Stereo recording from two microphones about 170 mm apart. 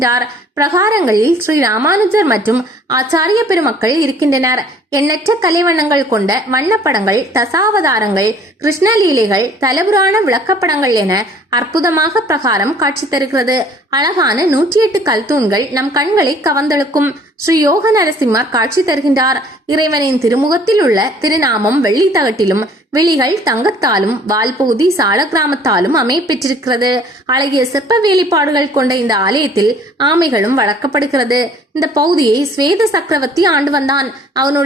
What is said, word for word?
பிரகாரங்களில் ஸ்ரீ ராமானுஜர் மற்றும் ஆச்சாரிய பெருமக்கள் இருக்கின்றனர். எண்ணற்ற கலைவண்ணங்கள் கொண்ட வண்ணப்படங்கள், தசாவதாரங்கள், கிருஷ்ணலீலைகள், தலபுராண விளக்கப்படங்கள் என அற்புதமாக பிரகாரம் காட்சி தருகிறது. அழகான நூற்றி எட்டு கல் தூண்கள் நம் கண்களை கவர்ந்தெழுக்கும். ஸ்ரீ யோக நரசிம்மர் காட்சி தருகின்றார். இறைவனின் திருமுகத்தில் உள்ள திருநாமம் வெள்ளி தகட்டிலும், வெளிகள் தங்கத்தாலும், வால்பகுதி சால கிராமத்தாலும் அமையப்பெற்றிருக்கிறது. அழகிய சிற்ப வேலைப்பாடுகள் கொண்ட இந்த ஆலயத்தில் ஆமைகளும் வளர்க்கப்படுகிறது. இந்த பகுதியை ஸ்வேத சக்கரவர்த்தி ஆண்டு வந்தான். அவனுடைய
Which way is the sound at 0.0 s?
20° right (ahead or behind).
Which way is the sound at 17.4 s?
20° right (ahead or behind).